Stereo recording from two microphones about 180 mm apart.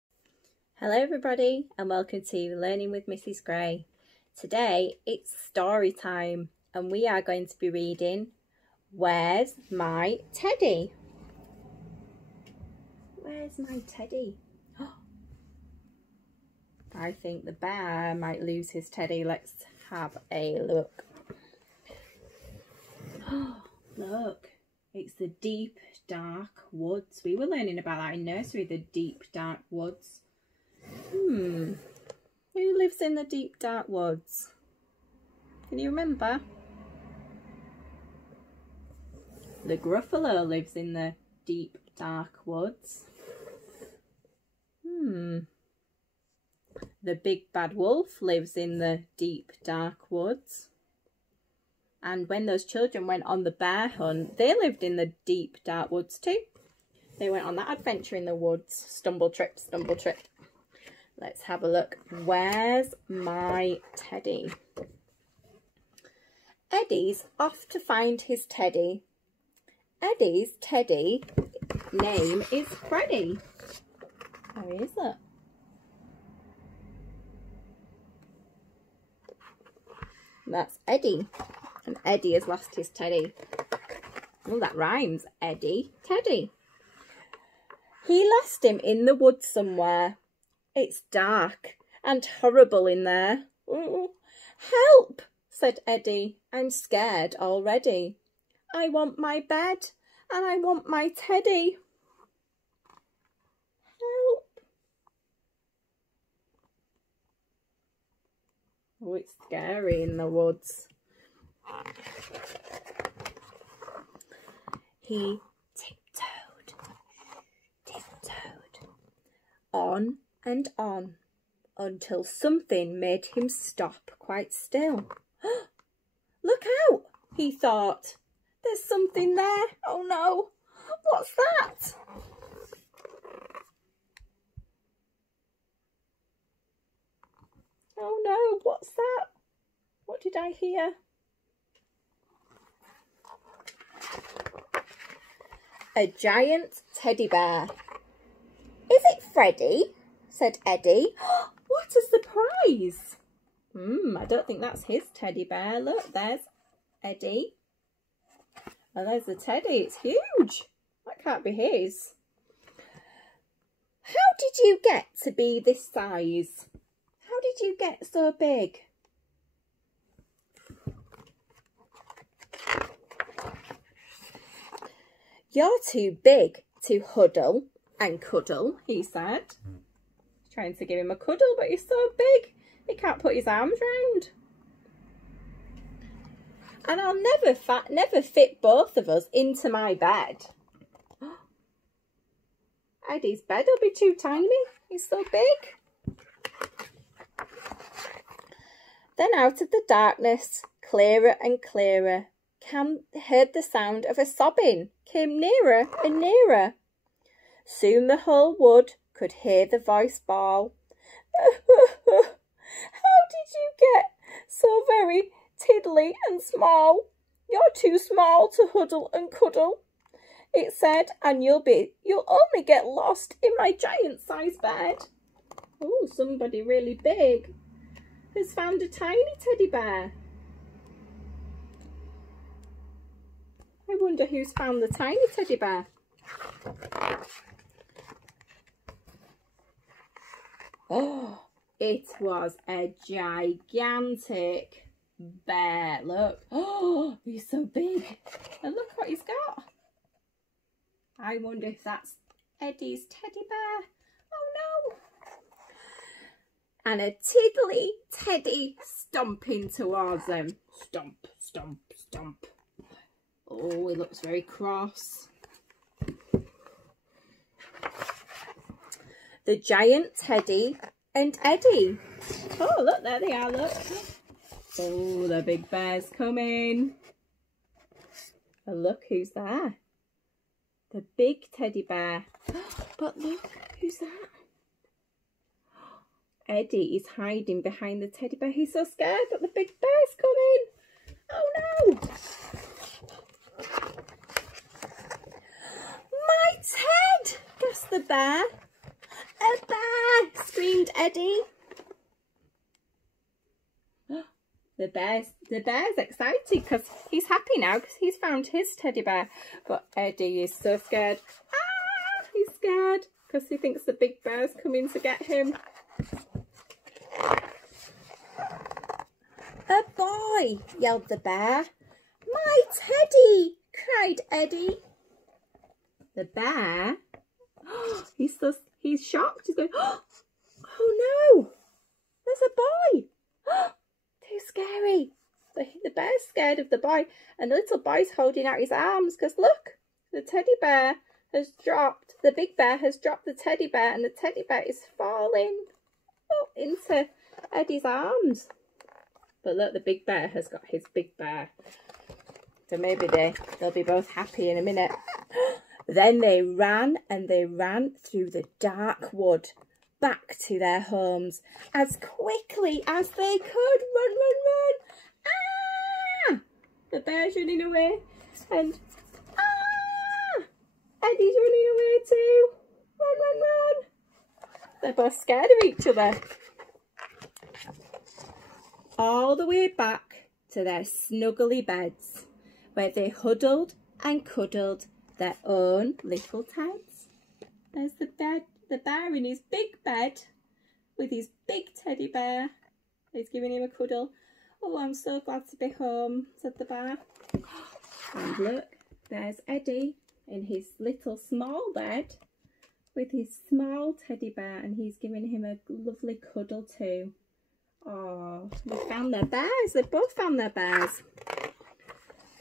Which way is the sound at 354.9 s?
15° right (ahead or behind).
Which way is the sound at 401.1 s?
25° right (ahead or behind).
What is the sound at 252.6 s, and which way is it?
Speech, 20° left (ahead or behind).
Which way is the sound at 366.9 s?
20° left (ahead or behind).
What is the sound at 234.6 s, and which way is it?
Speech, 15° left (ahead or behind).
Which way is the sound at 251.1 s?
20° left (ahead or behind).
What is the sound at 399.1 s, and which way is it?
Speech, 10° left (ahead or behind).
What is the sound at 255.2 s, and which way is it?
Dog, 15° right (ahead or behind).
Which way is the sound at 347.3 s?
20° left (ahead or behind).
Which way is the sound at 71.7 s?
5° right (ahead or behind).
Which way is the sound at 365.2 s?
20° left (ahead or behind).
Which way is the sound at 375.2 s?
10° left (ahead or behind).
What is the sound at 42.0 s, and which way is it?
Speech, 5° left (ahead or behind).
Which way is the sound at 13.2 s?
15° left (ahead or behind).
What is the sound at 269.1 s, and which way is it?
A child's voice, 10° left (ahead or behind).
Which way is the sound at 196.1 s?
15° right (ahead or behind).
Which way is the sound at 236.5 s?
15° right (ahead or behind).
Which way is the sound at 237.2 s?
5° left (ahead or behind).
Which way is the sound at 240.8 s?
5° left (ahead or behind).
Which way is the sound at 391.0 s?
20° left (ahead or behind).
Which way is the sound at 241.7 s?
10° left (ahead or behind).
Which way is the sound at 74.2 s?
10° right (ahead or behind).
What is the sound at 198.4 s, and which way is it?
Speech, 5° left (ahead or behind).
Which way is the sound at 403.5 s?
10° right (ahead or behind).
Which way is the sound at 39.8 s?
5° left (ahead or behind).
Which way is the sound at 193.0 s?
10° left (ahead or behind).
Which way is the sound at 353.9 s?
15° left (ahead or behind).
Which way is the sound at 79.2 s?
10° right (ahead or behind).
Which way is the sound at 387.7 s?
20° left (ahead or behind).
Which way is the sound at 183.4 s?
10° left (ahead or behind).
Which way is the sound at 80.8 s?
10° left (ahead or behind).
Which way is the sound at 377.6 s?
15° right (ahead or behind).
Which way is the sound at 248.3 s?
10° right (ahead or behind).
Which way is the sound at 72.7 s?
5° left (ahead or behind).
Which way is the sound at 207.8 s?
5° left (ahead or behind).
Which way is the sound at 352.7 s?
15° left (ahead or behind).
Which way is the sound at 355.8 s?
15° left (ahead or behind).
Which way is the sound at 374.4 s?
5° left (ahead or behind).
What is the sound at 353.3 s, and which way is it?
Speech, 10° right (ahead or behind).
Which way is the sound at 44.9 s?
5° left (ahead or behind).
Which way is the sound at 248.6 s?
25° left (ahead or behind).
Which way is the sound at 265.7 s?
15° right (ahead or behind).